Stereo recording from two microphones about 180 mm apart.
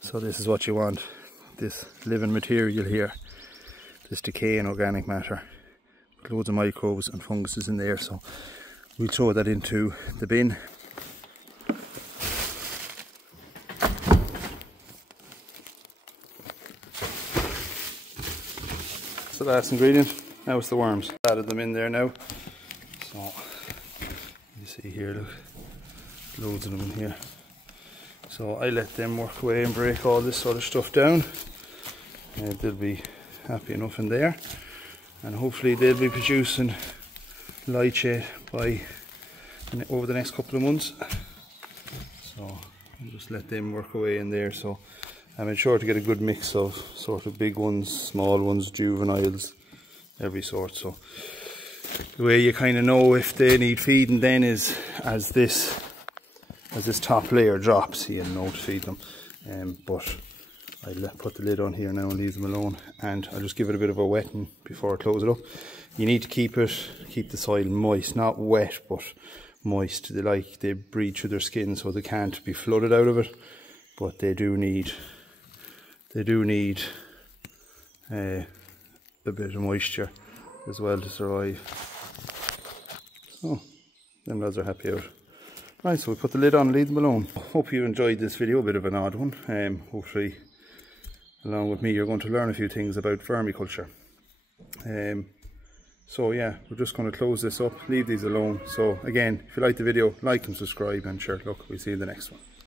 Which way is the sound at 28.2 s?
5° right (ahead or behind).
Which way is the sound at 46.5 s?
25° right (ahead or behind).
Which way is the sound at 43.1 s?
5° left (ahead or behind).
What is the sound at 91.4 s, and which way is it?
Speech, 10° right (ahead or behind).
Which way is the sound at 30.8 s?
15° right (ahead or behind).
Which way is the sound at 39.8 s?
Centre (ahead or behind).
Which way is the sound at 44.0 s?
Centre (ahead or behind).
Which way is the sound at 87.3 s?
20° right (ahead or behind).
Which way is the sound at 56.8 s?
5° left (ahead or behind).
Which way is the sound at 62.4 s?
5° left (ahead or behind).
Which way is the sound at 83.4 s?
15° right (ahead or behind).